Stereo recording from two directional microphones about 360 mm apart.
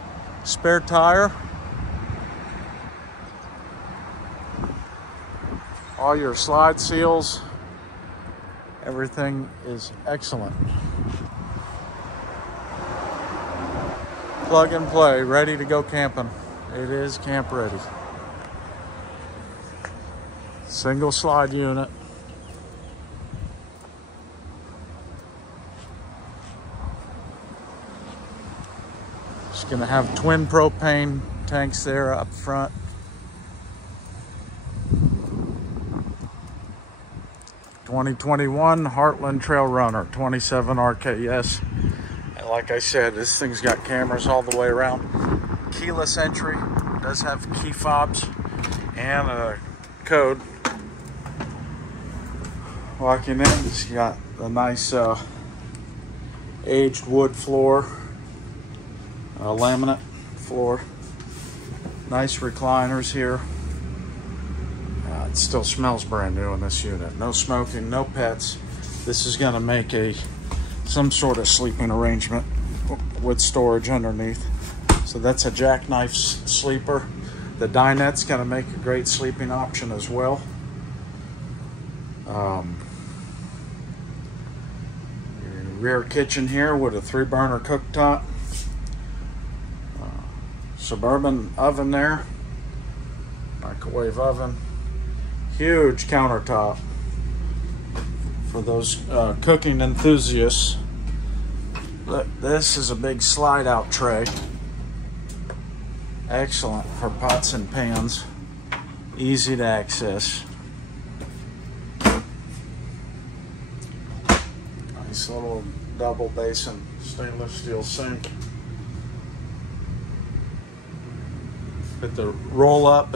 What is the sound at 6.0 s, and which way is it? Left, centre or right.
Speech, centre.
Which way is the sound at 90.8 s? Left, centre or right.
Centre.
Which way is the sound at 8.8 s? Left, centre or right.
Centre.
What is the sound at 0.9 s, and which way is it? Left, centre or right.
Speech, centre.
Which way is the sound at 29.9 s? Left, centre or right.
Centre.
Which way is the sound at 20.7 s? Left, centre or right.
Centre.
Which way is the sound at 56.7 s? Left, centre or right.
Centre.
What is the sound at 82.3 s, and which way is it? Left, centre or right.
Speech, centre.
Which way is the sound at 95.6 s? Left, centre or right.
Centre.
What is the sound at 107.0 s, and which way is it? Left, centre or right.
Speech, centre.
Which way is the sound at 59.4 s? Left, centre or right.
Centre.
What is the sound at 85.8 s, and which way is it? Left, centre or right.
Speech, centre.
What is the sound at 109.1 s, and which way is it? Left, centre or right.
Speech, centre.